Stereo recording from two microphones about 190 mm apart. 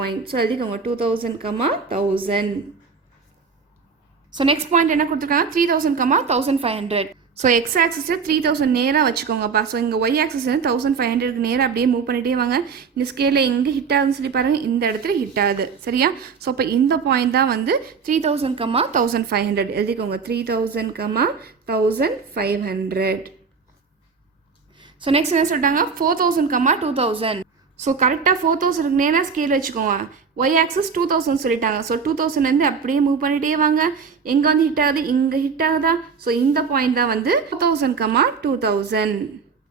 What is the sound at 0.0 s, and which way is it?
A woman's voice, 55° right (ahead or behind).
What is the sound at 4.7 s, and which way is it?
A woman's voice, 40° right (ahead or behind).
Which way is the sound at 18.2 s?
35° right (ahead or behind).